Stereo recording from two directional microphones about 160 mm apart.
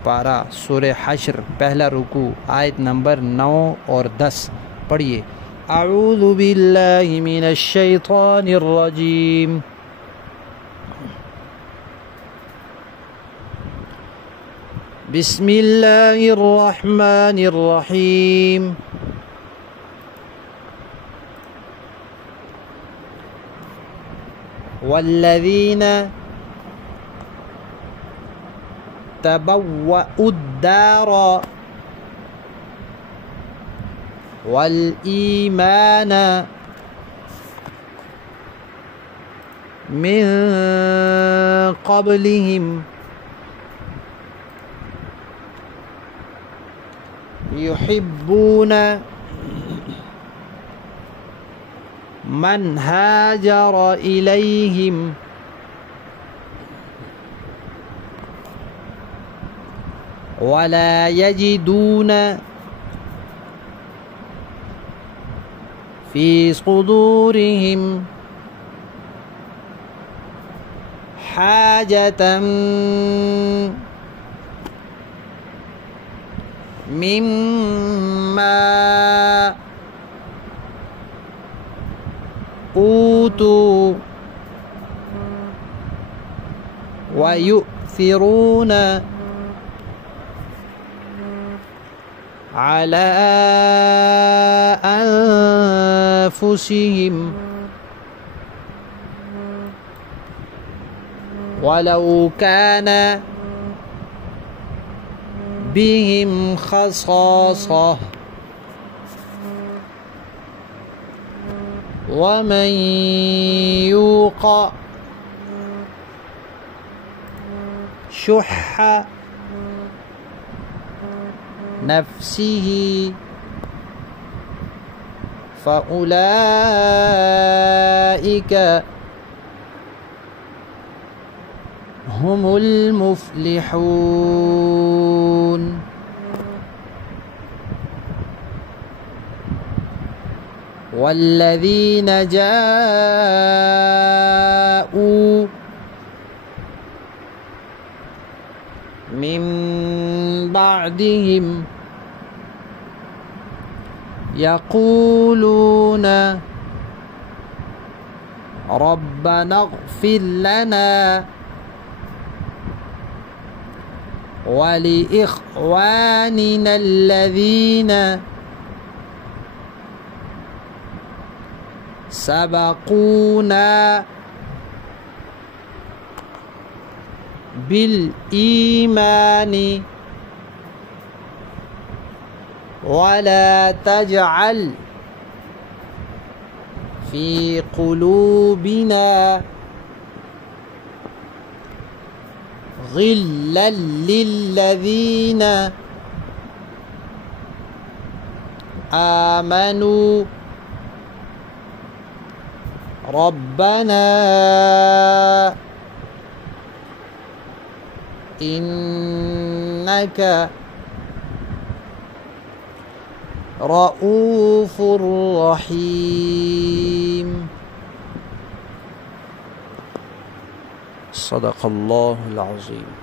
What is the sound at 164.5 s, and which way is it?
Speech, 90° left.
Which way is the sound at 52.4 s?
90° left.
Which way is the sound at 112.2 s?
50° left (ahead or behind).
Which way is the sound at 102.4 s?
70° left (ahead or behind).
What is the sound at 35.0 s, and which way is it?
Mantra, 55° left (ahead or behind).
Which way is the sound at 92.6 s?
65° left (ahead or behind).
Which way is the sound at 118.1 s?
55° left (ahead or behind).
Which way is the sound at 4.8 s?
70° left (ahead or behind).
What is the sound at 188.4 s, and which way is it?
Mantra, 55° left (ahead or behind).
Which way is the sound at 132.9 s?
50° left (ahead or behind).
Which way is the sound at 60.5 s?
80° left.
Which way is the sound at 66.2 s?
80° left.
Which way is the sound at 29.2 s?
70° left (ahead or behind).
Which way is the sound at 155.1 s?
65° left (ahead or behind).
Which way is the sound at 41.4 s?
60° left (ahead or behind).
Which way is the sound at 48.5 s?
75° left (ahead or behind).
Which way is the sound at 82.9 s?
45° left (ahead or behind).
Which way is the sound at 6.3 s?
90° left.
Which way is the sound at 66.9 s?
60° left (ahead or behind).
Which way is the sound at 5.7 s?
55° left (ahead or behind).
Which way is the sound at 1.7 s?
90° left.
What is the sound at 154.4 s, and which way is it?
Speech, 80° left.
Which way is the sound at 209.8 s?
35° left (ahead or behind).